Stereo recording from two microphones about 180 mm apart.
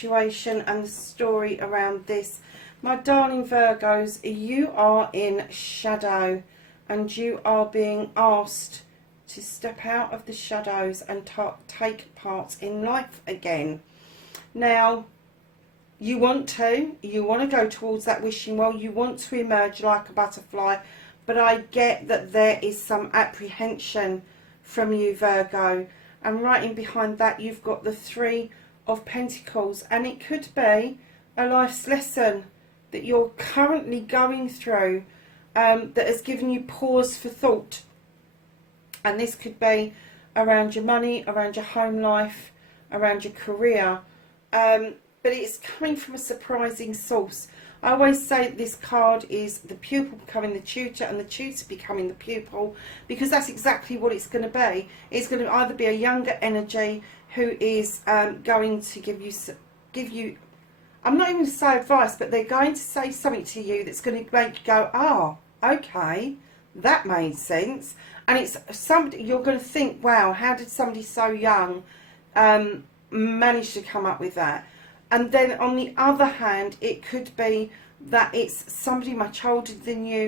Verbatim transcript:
situation and the story around this. My darling Virgos, you are in shadow and you are being asked to step out of the shadows and take part in life again. Now, you want to, you want to go towards that wishing well, you want to emerge like a butterfly, but I get that there is some apprehension from you, Virgo. And right in behind that, you've got the Three of Pentacles, and it could be a life's lesson that you're currently going through um, that has given you pause for thought. And this could be around your money, around your home life, around your career. Um, but it's coming from a surprising source. I always say this card is the pupil becoming the tutor and the tutor becoming the pupil, because that's exactly what it's going to be. It's going to either be a younger energy who is um, going to give you, give you, I'm not even going to say advice, but they're going to say something to you that's going to make you go, ah, oh, okay, that made sense. And it's somebody, you're going to think, wow, how did somebody so young um, manage to come up with that? And then on the other hand, it could be that it's somebody much older than you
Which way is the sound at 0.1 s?
55° left (ahead or behind).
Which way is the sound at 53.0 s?
55° left (ahead or behind).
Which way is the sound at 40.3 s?
50° left (ahead or behind).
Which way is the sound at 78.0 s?
55° left (ahead or behind).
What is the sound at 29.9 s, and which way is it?
Speech, 50° left (ahead or behind).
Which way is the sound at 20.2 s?
55° left (ahead or behind).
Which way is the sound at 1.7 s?
55° left (ahead or behind).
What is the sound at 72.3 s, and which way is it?
Speech, 55° left (ahead or behind).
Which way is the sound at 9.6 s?
50° left (ahead or behind).